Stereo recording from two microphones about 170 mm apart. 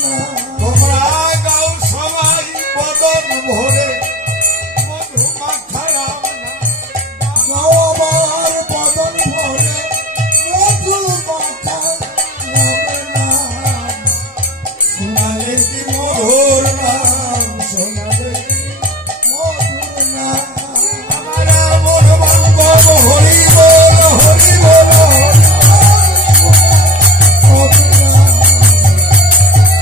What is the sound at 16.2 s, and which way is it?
Music, 50° right (ahead or behind).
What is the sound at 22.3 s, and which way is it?
Music, 50° right (ahead or behind).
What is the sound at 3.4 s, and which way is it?
Music, 50° right (ahead or behind).